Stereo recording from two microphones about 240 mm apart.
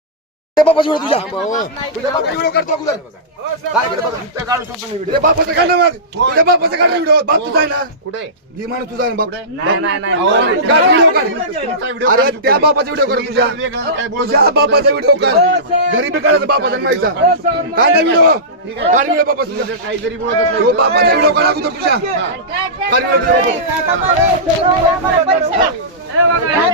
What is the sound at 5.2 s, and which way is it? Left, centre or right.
A man's voice, right.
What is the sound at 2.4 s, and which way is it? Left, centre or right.
Speech, left.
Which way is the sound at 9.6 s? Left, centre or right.
Right.